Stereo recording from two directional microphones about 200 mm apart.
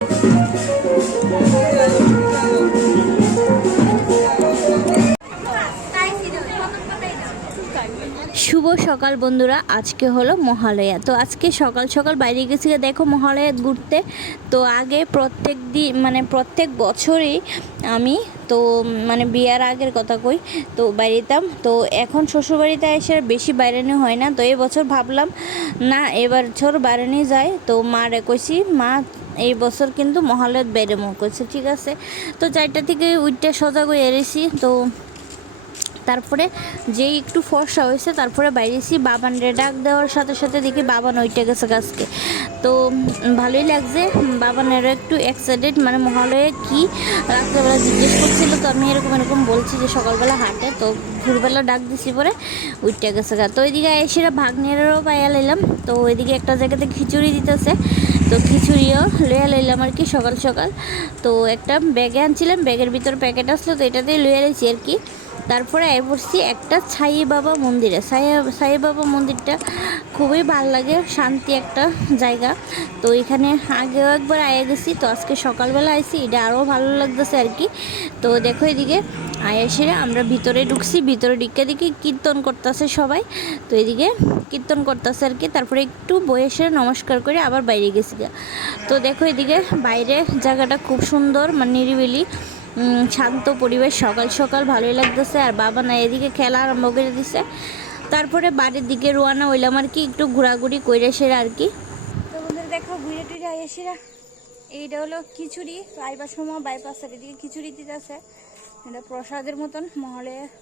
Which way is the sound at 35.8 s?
45° right (ahead or behind).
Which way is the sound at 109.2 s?
10° left (ahead or behind).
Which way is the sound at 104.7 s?
5° right (ahead or behind).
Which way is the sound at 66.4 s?
45° right (ahead or behind).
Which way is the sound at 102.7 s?
5° left (ahead or behind).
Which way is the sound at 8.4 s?
50° right (ahead or behind).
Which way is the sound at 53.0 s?
45° right (ahead or behind).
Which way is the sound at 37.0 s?
45° right (ahead or behind).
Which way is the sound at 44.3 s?
45° right (ahead or behind).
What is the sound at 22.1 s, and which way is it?
A woman's voice, 35° right (ahead or behind).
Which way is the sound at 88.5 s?
50° right (ahead or behind).